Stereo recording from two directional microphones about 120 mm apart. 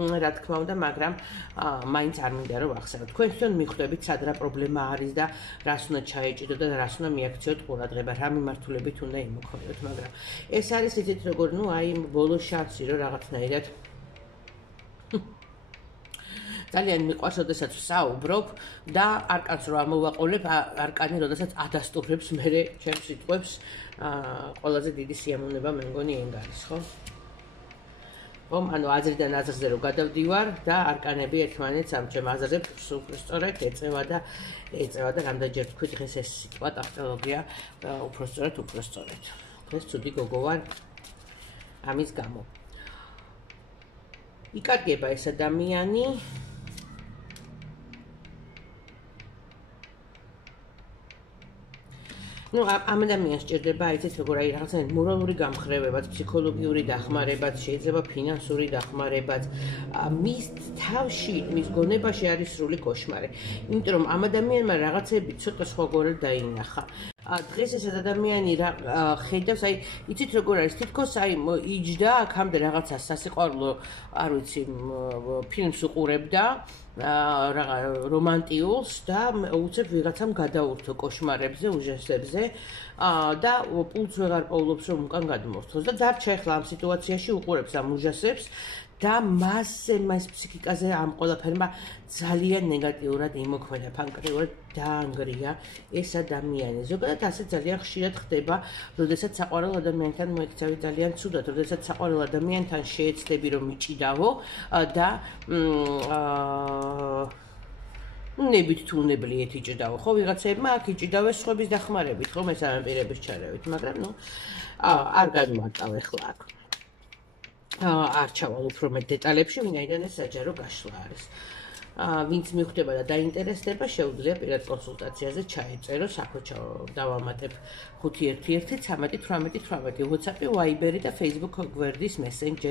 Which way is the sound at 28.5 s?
30° left (ahead or behind).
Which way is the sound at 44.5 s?
35° left (ahead or behind).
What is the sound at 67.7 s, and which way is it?
Speech, 40° left (ahead or behind).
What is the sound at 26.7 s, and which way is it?
Speech, 15° left (ahead or behind).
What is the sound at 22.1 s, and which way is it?
Speech, 35° left (ahead or behind).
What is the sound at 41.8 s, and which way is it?
Speech, 40° left (ahead or behind).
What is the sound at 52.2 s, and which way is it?
Speech, 40° left (ahead or behind).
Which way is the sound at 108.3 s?
40° left (ahead or behind).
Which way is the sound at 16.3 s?
35° left (ahead or behind).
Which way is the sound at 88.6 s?
40° left (ahead or behind).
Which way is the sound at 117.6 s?
40° left (ahead or behind).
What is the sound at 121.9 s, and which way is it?
Speech, 35° left (ahead or behind).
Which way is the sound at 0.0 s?
30° left (ahead or behind).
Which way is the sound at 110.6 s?
45° left (ahead or behind).